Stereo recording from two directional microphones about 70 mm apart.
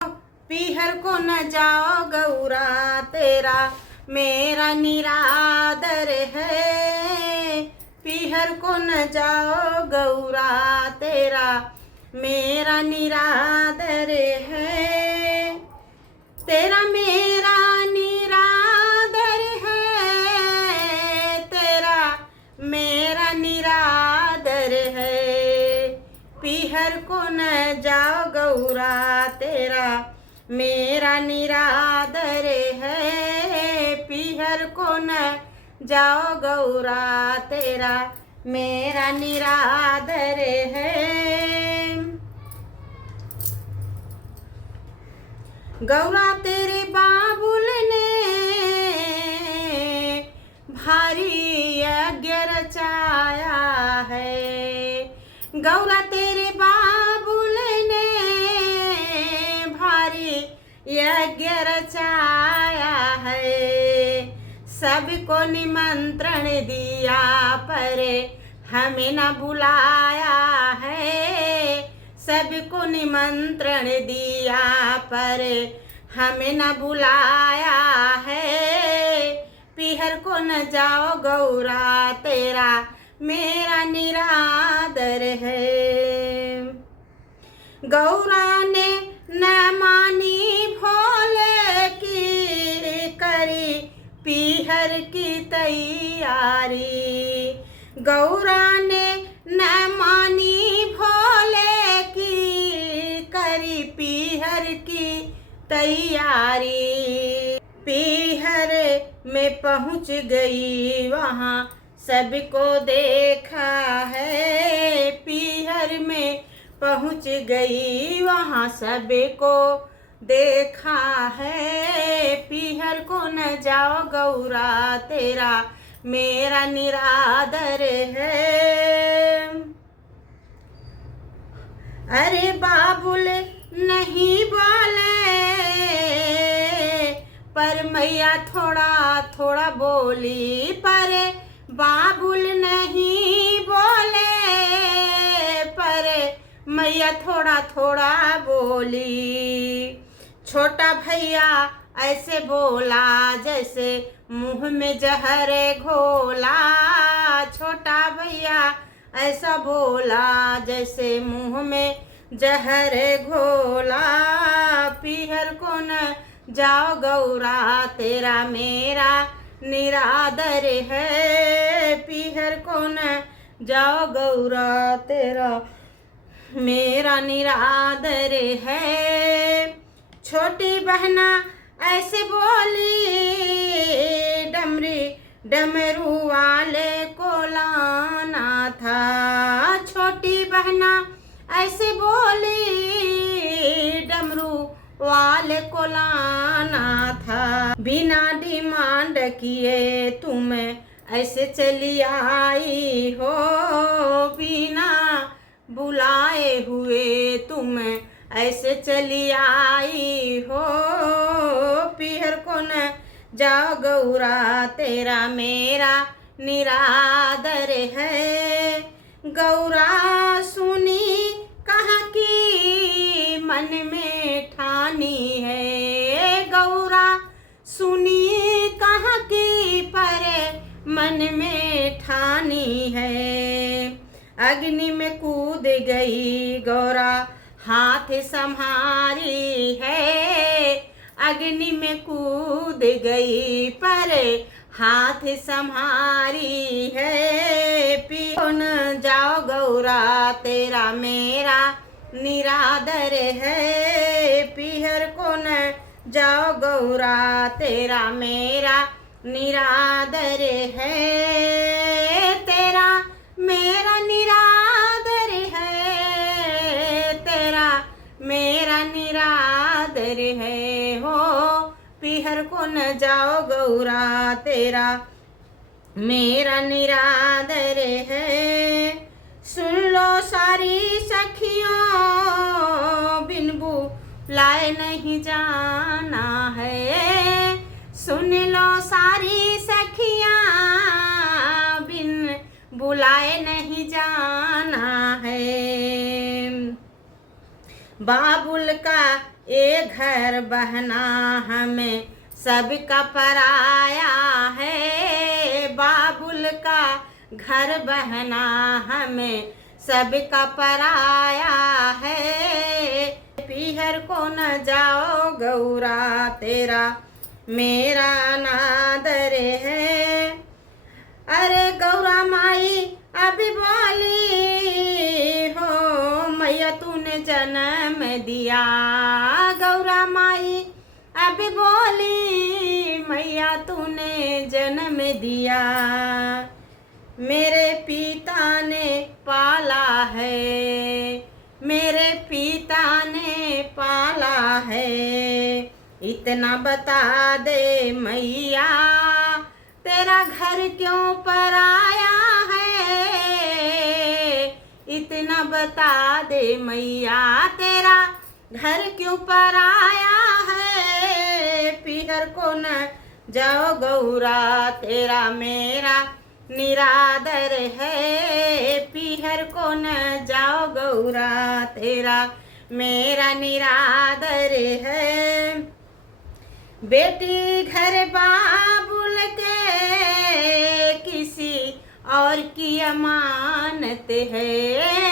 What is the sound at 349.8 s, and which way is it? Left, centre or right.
Female singing, left.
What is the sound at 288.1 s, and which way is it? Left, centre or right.
Child singing, left.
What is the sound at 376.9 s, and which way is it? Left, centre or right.
Female singing, left.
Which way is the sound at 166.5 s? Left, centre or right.
Left.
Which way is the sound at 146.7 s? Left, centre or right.
Left.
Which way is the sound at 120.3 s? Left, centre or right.
Left.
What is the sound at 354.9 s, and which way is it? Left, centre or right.
Speech, left.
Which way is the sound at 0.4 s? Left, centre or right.
Centre.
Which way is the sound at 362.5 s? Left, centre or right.
Left.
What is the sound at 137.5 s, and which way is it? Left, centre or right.
Speech, left.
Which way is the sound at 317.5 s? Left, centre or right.
Left.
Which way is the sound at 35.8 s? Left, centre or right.
Left.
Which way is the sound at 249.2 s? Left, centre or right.
Left.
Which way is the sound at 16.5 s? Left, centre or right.
Left.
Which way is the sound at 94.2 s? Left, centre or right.
Left.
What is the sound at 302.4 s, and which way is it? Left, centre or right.
Female singing, left.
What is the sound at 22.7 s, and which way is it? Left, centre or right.
Female singing, left.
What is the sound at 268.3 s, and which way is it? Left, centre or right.
Child singing, left.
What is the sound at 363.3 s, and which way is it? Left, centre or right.
Female singing, left.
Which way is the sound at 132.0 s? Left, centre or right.
Left.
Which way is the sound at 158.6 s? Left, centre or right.
Left.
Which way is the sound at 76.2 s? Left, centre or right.
Left.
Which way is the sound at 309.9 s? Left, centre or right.
Left.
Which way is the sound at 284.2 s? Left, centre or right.
Left.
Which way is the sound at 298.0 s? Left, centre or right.
Left.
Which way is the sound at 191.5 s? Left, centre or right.
Left.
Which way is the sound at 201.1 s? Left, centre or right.
Left.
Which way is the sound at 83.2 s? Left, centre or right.
Left.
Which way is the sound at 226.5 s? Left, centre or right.
Left.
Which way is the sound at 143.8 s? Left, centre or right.
Left.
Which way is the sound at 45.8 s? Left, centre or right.
Left.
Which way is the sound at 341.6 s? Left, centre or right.
Left.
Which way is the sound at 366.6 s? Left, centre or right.
Left.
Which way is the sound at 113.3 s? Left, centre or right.
Left.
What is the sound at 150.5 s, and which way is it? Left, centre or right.
Speech, left.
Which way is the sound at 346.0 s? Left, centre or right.
Left.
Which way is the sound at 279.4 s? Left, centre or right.
Left.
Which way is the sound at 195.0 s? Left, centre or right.
Left.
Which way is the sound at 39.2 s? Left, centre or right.
Left.